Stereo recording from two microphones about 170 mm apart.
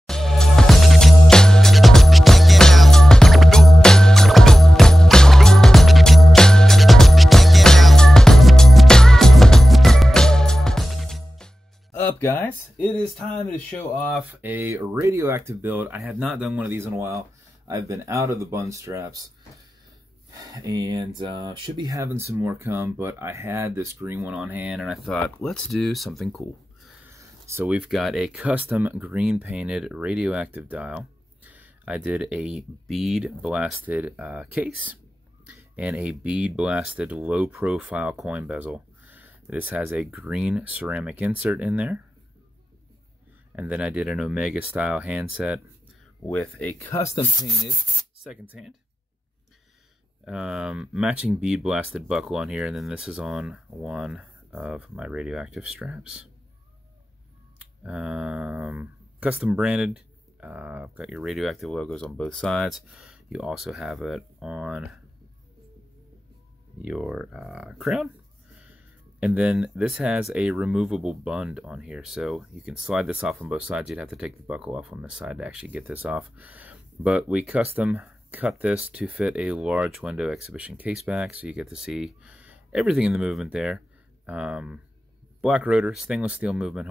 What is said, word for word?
Up guys, it is time to show off a radioactive build. I have not done one of these in a while. I've been out of the bun straps and uh, should be having some more come, but I had this green one on hand and I thought, let's do something cool. So we've got a custom green painted radioactive dial. I did a bead blasted uh, case and a bead blasted low profile coin bezel. This has a green ceramic insert in there. And then I did an Omega style handset with a custom painted second hand. Um, matching bead blasted buckle on here, and then this is on one of my radioactive straps. Um, custom branded. Uh, got your radioactive logos on both sides. You also have it on your uh, crown. And then this has a removable bund on here, so you can slide this off on both sides. You'd have to take the buckle off on this side to actually get this off. But we custom cut this to fit a large window exhibition case back, so you get to see everything in the movement there. Um, black rotor, stainless steel movement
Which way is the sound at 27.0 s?
15° right (ahead or behind).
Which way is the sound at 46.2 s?
5° left (ahead or behind).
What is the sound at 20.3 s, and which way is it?
Speech, 25° right (ahead or behind).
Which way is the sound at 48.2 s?
5° right (ahead or behind).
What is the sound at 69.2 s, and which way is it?
Speech, 5° right (ahead or behind).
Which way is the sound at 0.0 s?
Centre (ahead or behind).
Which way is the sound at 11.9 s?
10° left (ahead or behind).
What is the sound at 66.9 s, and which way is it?
Speech, 5° right (ahead or behind).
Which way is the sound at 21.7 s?
20° right (ahead or behind).